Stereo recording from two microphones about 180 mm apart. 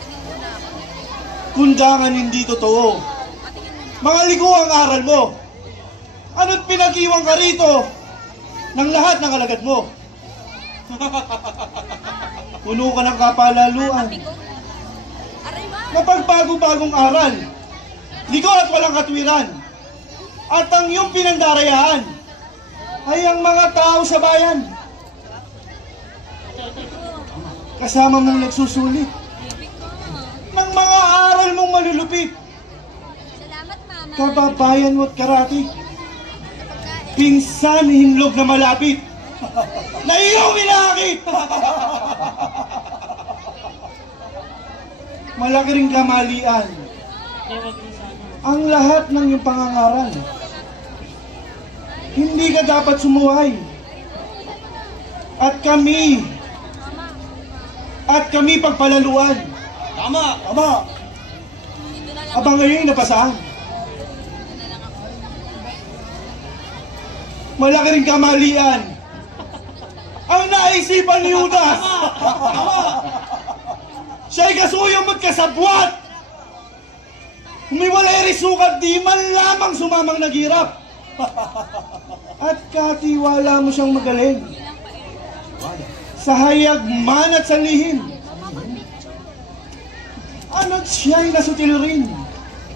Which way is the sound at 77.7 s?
40° left (ahead or behind).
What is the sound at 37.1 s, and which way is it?
A man's voice, 40° left (ahead or behind).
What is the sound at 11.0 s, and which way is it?
A man's voice, 35° left (ahead or behind).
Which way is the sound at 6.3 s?
35° left (ahead or behind).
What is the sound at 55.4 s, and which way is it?
Speech, 40° left (ahead or behind).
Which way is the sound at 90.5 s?
40° left (ahead or behind).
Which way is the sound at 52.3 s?
35° left (ahead or behind).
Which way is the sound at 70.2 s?
35° left (ahead or behind).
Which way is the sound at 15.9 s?
40° left (ahead or behind).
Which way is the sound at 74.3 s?
40° left (ahead or behind).